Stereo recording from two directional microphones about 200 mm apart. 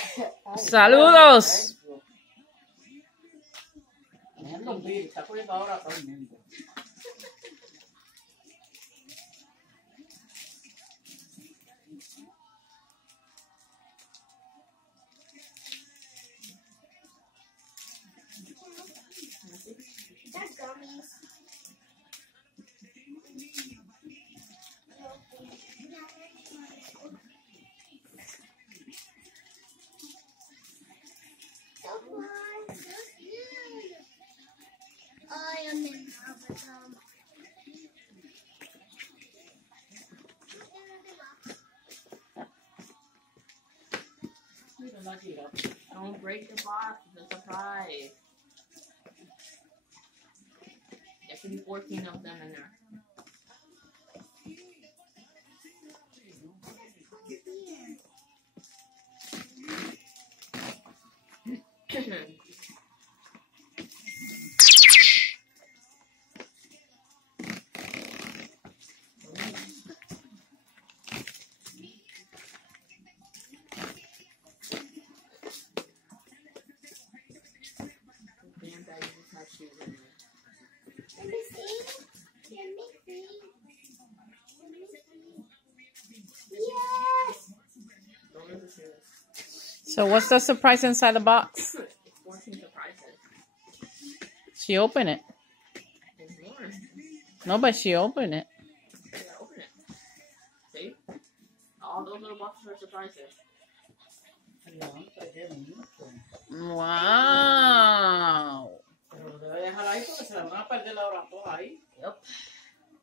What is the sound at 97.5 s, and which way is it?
A woman's voice, 10° right (ahead or behind).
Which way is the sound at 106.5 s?
25° left (ahead or behind).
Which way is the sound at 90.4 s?
10° right (ahead or behind).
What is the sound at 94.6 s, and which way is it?
Speech, 5° right (ahead or behind).